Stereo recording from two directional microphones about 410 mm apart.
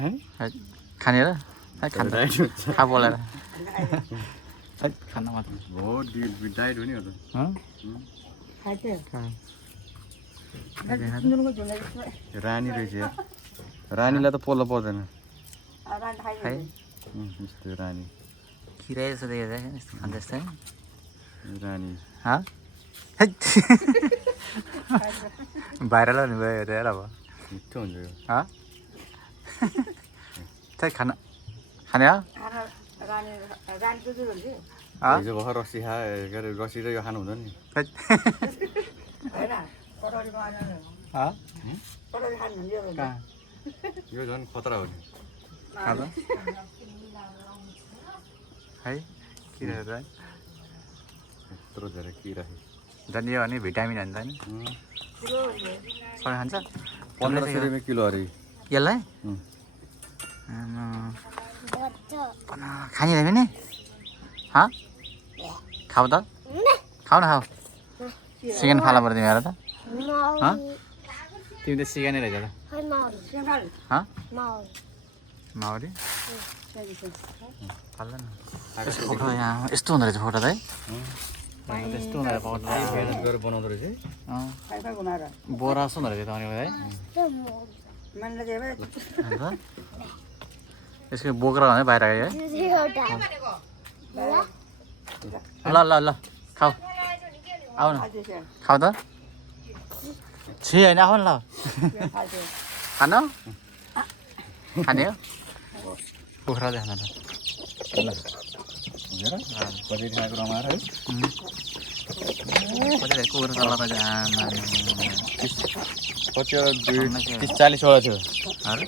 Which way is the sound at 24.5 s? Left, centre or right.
Right.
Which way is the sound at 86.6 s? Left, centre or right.
Left.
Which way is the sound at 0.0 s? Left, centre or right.
Centre.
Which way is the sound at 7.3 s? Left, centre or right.
Left.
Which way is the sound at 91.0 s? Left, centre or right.
Centre.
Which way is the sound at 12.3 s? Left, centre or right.
Centre.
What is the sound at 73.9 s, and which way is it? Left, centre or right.
A child's voice, centre.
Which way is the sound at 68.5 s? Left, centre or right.
Centre.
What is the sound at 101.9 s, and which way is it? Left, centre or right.
Speech, centre.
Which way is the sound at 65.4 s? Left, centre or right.
Centre.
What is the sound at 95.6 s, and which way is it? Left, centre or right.
Speech, centre.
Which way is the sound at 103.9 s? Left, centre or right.
Centre.